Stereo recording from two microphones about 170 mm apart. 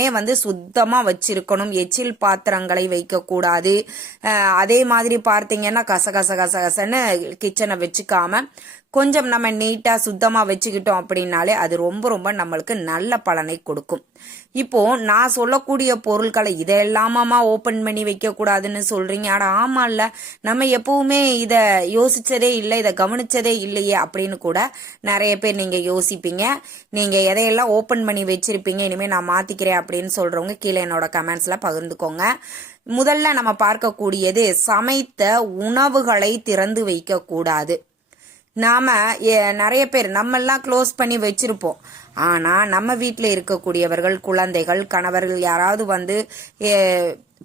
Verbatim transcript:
வந்து சுத்தமா வச்சிருக்கணும். எச்சில் பாத்திரங்களை வைக்க கூடாது. அதே மாதிரி பார்த்தீங்கன்னா கசகச கசகசன்னு கிச்சனை வச்சுக்காம கொஞ்சம் நம்ம நீட்டா சுத்தமா வச்சுக்கிட்டோம் அப்படின்னாலே அது ரொம்ப ரொம்ப நம்மளுக்கு நல்ல பலனை கொடுக்கும். இப்போ நான் சொல்லக்கூடிய பொருட்களை இதெல்லாமா ஓபன் பண்ணி வைக்க கூடாதுன்னு சொல்றீங்க. ஆனா ஆமா இல்ல, நம்ம எப்பவுமே இத யோசிச்சதே இல்லை, இதை கவனிச்சதே இல்லையே அப்படின்னு கூட நிறைய பேர் நீங்க யோசிப்பீங்க. நீங்க எதையெல்லாம் ஓபன் பண்ணி வச்சிருப்பீங்க, இனிமே நான் மாத்திக்கிறேன் அப்படின்னு சொல்றவங்க கீழே என்னோட கமெண்ட்ஸ்ல பகிர்ந்துக்கோங்க. முதல்ல நம்ம பார்க்கக்கூடியது சமைத்த உணவுகளை திறந்து வைக்க கூடாது. நாம நிறைய பேர் நம்ம எல்லாம் க்ளோஸ் பண்ணி வச்சிருப்போம். ஆனா நம்ம வீட்டுல இருக்கக்கூடியவர்கள், குழந்தைகள், கணவர்கள் யாராவது வந்து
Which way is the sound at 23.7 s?
15° right (ahead or behind).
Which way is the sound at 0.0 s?
15° right (ahead or behind).